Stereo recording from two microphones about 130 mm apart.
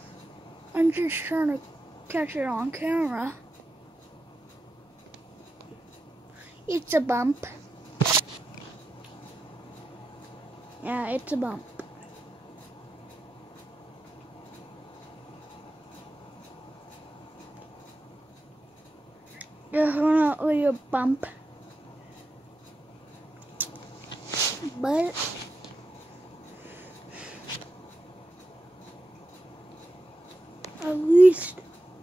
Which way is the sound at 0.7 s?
15° right (ahead or behind).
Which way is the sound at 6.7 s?
20° right (ahead or behind).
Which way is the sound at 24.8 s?
5° right (ahead or behind).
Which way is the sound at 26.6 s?
15° right (ahead or behind).